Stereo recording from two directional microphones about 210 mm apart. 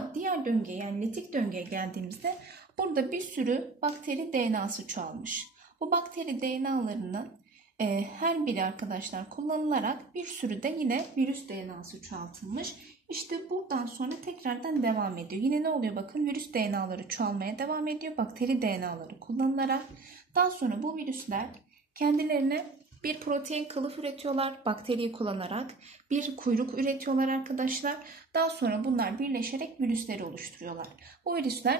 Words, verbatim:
Diğer döngüye yani litik döngüye geldiğimizde burada bir sürü bakteri D N A'sı çoğalmış. Bu bakteri D N A'larının e, her biri arkadaşlar kullanılarak bir sürü de yine virüs D N A'sı çoğaltılmış. İşte buradan sonra tekrardan devam ediyor. Yine ne oluyor bakın, virüs D N A'ları çoğalmaya devam ediyor. Bakteri D N A'ları kullanılarak. Daha sonra bu virüsler kendilerine bir protein kılıf üretiyorlar bakteriyi kullanarak. Bir kuyruk üretiyorlar arkadaşlar. Daha sonra bunlar birleşerek virüsleri oluşturuyorlar. Bu virüsler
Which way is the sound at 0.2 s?
40° right (ahead or behind).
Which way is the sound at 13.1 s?
45° right (ahead or behind).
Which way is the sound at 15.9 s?
45° right (ahead or behind).